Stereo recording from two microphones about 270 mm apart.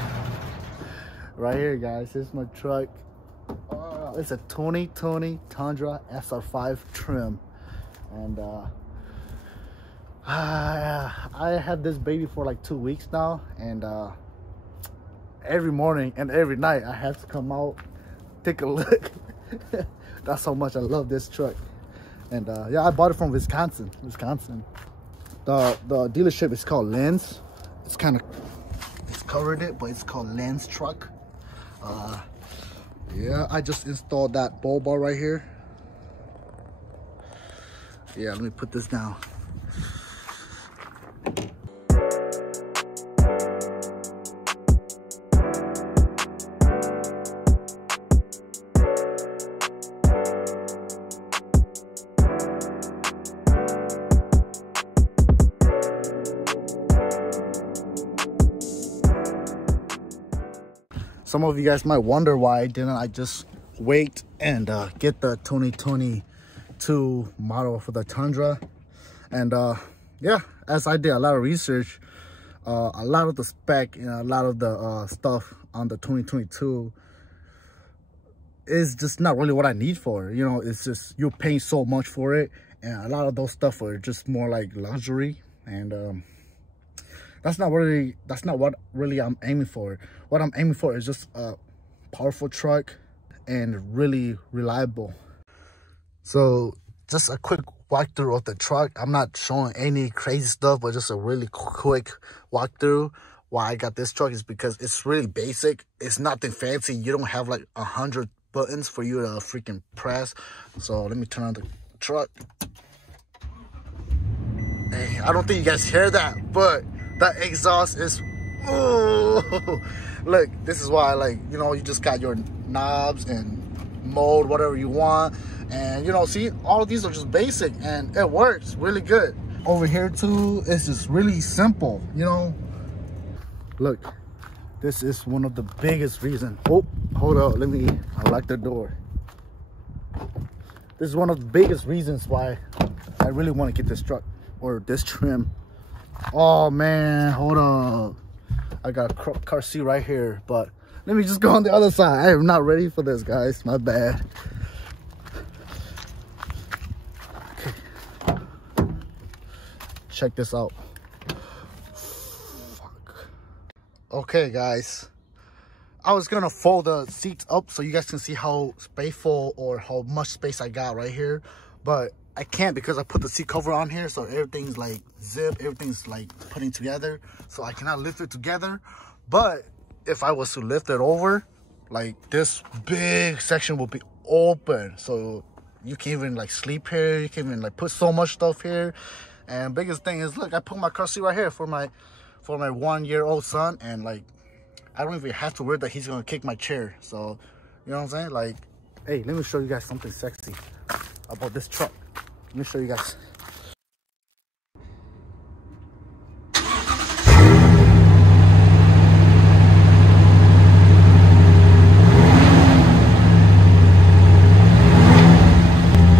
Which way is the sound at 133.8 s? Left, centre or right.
Centre.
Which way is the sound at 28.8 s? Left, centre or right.
Centre.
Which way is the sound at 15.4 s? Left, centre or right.
Centre.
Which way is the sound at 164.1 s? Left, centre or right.
Centre.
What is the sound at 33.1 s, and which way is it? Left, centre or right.
Speech, centre.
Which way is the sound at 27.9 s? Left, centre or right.
Right.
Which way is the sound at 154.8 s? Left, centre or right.
Centre.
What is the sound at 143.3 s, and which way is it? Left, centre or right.
Speech, centre.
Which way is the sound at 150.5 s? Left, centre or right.
Centre.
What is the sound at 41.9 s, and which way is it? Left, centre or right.
Music, centre.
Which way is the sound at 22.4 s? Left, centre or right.
Centre.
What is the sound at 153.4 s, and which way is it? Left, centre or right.
Speech, centre.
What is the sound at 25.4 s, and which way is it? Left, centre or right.
Speech, centre.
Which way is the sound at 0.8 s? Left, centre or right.
Centre.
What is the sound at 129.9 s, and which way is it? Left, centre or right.
Speech, centre.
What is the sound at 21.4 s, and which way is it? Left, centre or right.
Speech, centre.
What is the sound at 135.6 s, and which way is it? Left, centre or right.
Speech, centre.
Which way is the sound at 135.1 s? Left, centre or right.
Centre.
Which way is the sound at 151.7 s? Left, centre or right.
Right.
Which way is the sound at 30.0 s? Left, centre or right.
Centre.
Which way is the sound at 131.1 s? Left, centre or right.
Centre.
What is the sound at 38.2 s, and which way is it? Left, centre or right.
Speech, centre.